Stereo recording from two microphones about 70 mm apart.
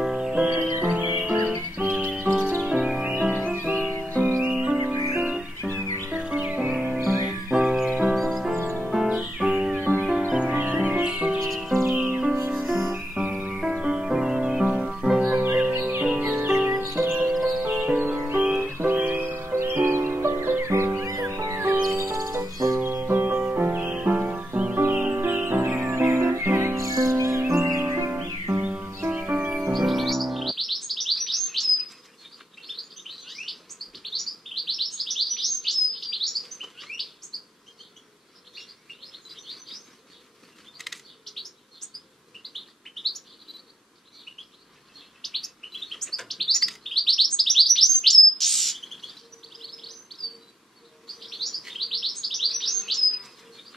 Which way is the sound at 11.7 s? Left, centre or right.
Centre.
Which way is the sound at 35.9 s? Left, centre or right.
Centre.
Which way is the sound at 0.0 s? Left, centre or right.
Centre.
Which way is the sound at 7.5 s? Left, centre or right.
Centre.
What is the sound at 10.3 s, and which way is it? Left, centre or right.
Music, centre.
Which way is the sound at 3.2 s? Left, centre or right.
Right.